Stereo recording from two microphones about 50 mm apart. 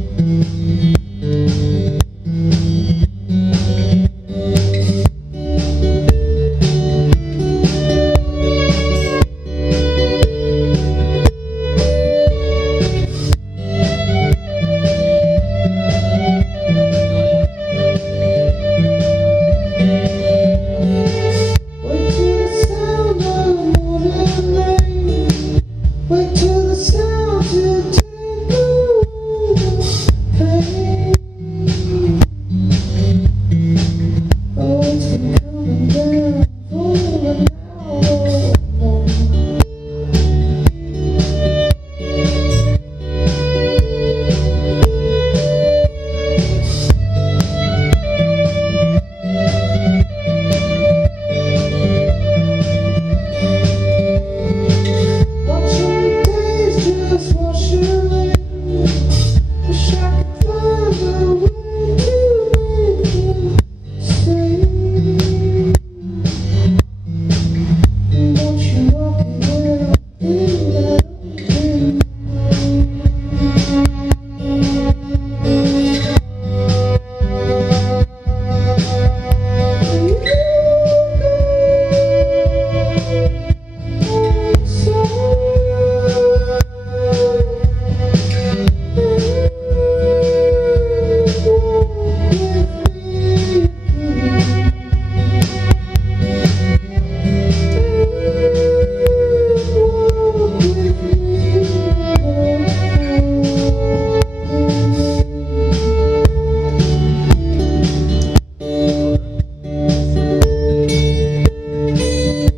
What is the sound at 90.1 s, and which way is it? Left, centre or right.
Music, right.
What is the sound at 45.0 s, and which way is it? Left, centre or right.
Music, right.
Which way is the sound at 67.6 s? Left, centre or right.
Right.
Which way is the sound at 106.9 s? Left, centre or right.
Centre.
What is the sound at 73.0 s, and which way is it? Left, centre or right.
Music, right.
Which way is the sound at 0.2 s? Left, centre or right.
Right.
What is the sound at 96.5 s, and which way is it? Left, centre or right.
Music, centre.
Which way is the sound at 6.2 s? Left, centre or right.
Right.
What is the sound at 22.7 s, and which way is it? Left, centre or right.
Music, right.